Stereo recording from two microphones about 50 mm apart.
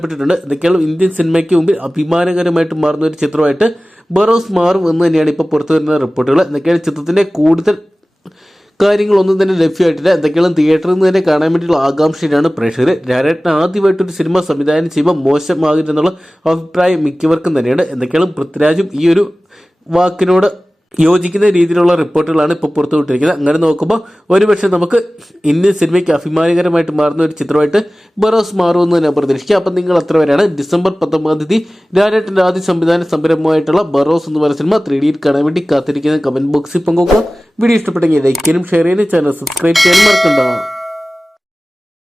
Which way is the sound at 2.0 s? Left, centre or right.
Centre.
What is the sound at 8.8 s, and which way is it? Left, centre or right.
A man's voice, centre.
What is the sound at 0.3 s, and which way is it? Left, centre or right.
Speech, centre.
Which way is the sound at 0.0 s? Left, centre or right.
Centre.